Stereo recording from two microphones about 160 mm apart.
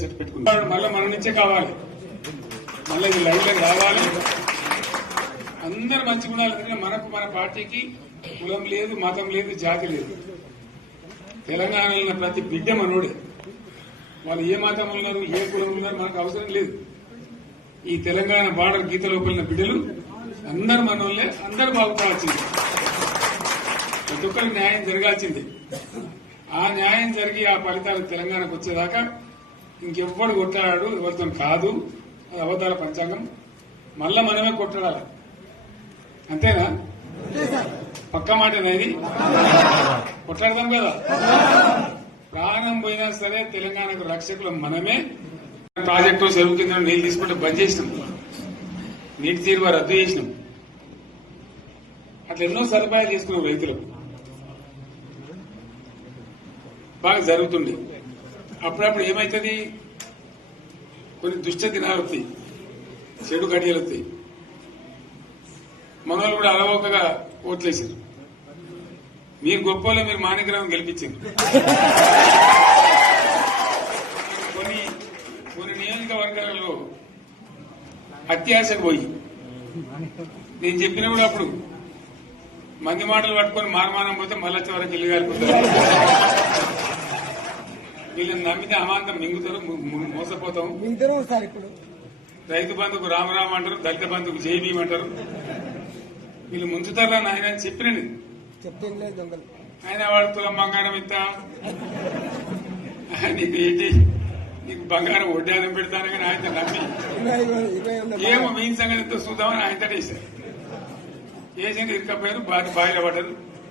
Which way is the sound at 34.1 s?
50° right (ahead or behind).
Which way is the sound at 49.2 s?
55° right (ahead or behind).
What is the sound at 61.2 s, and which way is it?
A man's voice, 55° right (ahead or behind).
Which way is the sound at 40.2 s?
45° right (ahead or behind).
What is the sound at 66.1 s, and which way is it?
A man's voice, 50° right (ahead or behind).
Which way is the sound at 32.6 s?
45° right (ahead or behind).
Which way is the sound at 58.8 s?
50° right (ahead or behind).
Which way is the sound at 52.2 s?
55° right (ahead or behind).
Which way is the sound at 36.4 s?
50° right (ahead or behind).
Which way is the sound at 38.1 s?
45° right (ahead or behind).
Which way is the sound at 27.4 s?
55° right (ahead or behind).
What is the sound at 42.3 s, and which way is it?
A man's voice, 50° right (ahead or behind).